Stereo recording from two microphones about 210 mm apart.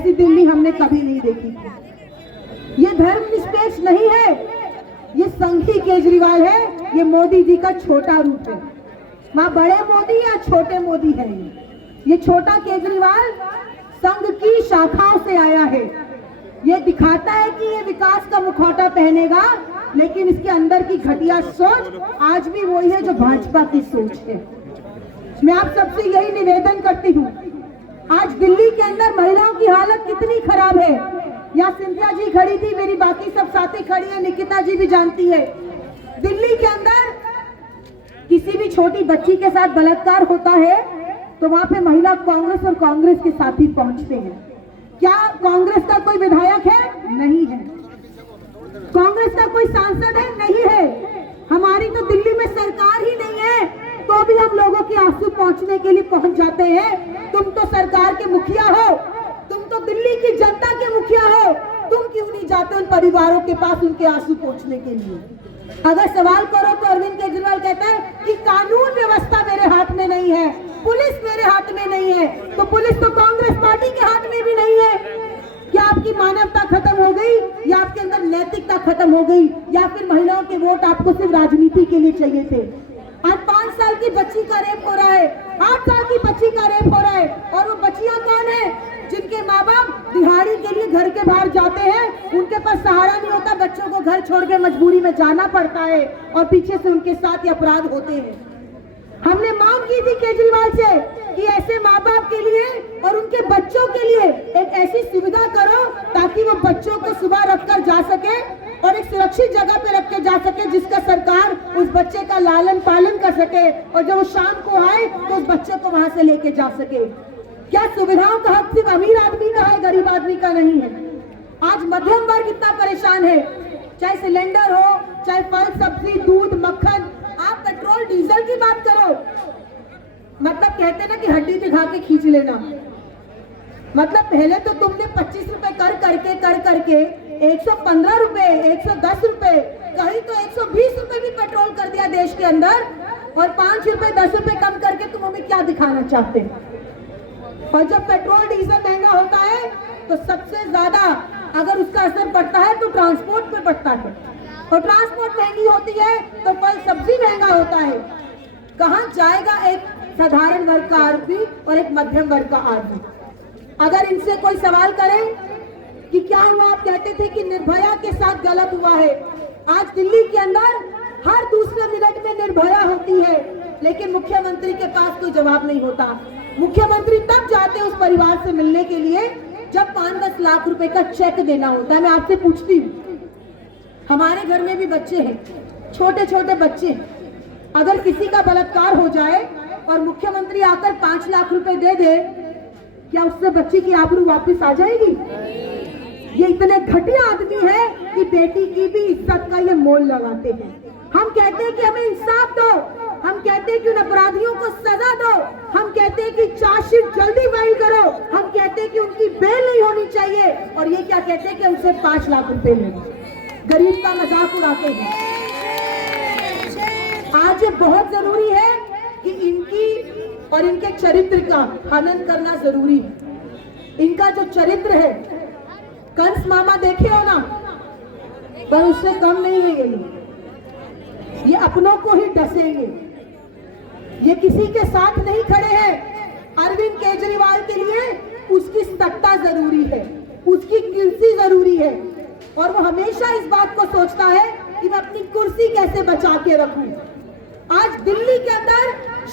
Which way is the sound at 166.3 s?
45° left (ahead or behind).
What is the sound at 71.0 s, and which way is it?
A woman's voice, 50° left (ahead or behind).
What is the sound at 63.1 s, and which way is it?
A woman's voice, 45° left (ahead or behind).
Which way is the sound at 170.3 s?
45° left (ahead or behind).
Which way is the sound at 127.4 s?
50° left (ahead or behind).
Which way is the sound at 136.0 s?
45° left (ahead or behind).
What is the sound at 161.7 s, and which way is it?
A woman's voice, 45° left (ahead or behind).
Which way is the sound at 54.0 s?
45° left (ahead or behind).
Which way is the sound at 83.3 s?
45° left (ahead or behind).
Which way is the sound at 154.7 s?
45° left (ahead or behind).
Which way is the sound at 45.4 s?
45° left (ahead or behind).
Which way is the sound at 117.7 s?
45° left (ahead or behind).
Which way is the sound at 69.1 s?
45° left (ahead or behind).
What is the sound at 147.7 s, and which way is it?
A woman's voice, 45° left (ahead or behind).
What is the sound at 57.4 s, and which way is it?
A woman's voice, 50° left (ahead or behind).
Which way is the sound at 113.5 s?
50° left (ahead or behind).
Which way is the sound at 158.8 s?
45° left (ahead or behind).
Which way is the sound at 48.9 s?
55° left (ahead or behind).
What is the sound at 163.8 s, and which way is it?
A woman's voice, 45° left (ahead or behind).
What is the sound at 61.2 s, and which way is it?
A woman's voice, 50° left (ahead or behind).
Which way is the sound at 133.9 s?
50° left (ahead or behind).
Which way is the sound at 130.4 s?
50° left (ahead or behind).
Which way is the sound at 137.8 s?
45° left (ahead or behind).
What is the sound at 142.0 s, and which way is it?
A woman's voice, 45° left (ahead or behind).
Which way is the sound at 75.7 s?
50° left (ahead or behind).